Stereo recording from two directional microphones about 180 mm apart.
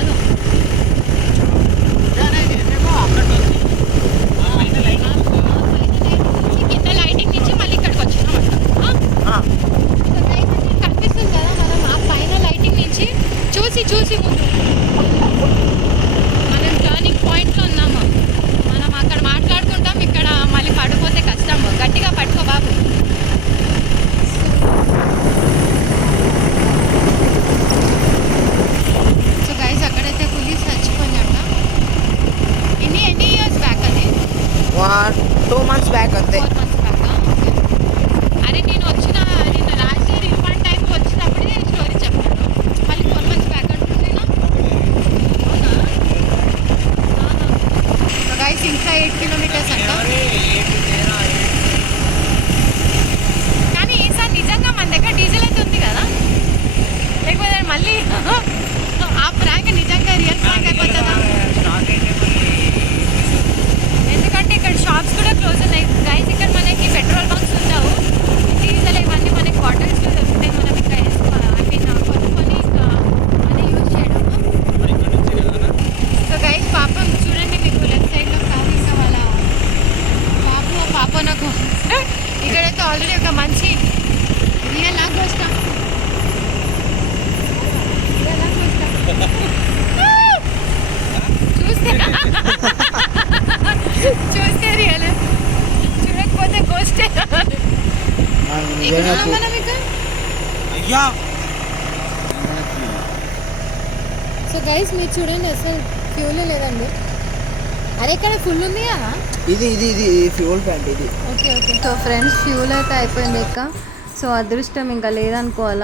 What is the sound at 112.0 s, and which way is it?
Speech, 20° right (ahead or behind).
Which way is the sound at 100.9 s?
15° right (ahead or behind).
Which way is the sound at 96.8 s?
10° right (ahead or behind).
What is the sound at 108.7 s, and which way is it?
Speech, 10° left (ahead or behind).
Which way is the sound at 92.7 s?
10° right (ahead or behind).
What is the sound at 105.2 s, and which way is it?
Speech, 30° left (ahead or behind).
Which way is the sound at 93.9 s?
10° right (ahead or behind).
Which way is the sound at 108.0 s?
25° left (ahead or behind).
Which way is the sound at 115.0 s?
15° right (ahead or behind).